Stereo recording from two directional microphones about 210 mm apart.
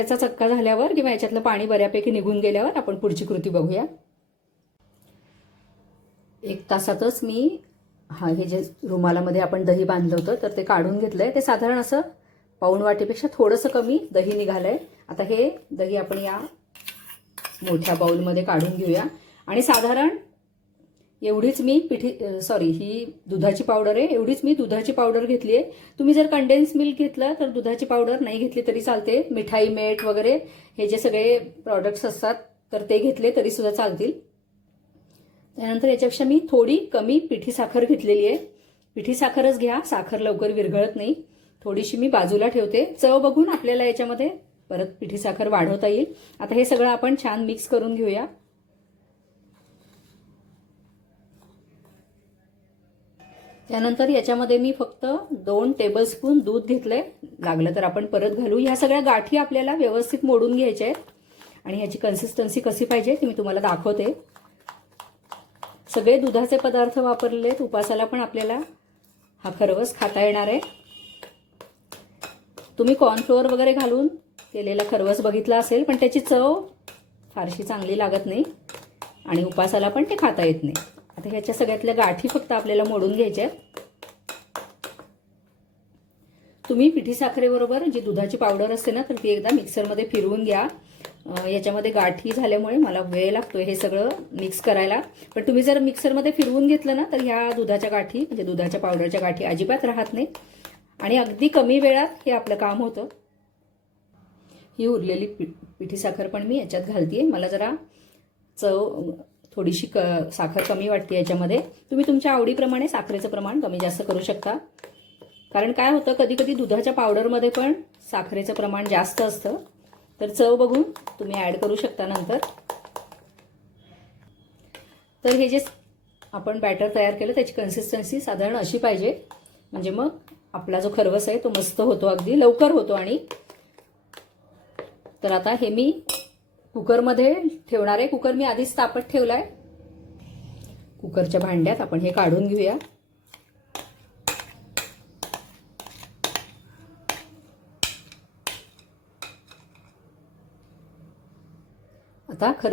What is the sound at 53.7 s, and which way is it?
Speech, 30° left (ahead or behind).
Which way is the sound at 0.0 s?
30° left (ahead or behind).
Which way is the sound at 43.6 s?
35° left (ahead or behind).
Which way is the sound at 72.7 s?
25° left (ahead or behind).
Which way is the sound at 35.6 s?
30° left (ahead or behind).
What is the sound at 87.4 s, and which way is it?
Speech, 35° left (ahead or behind).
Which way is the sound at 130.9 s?
30° left (ahead or behind).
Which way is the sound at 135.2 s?
25° left (ahead or behind).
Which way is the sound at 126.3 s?
30° left (ahead or behind).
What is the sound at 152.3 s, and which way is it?
A woman's voice, 30° left (ahead or behind).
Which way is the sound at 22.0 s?
25° left (ahead or behind).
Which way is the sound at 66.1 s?
30° left (ahead or behind).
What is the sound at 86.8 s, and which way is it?
Speech, 30° left (ahead or behind).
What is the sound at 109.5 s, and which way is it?
A woman's voice, 30° left (ahead or behind).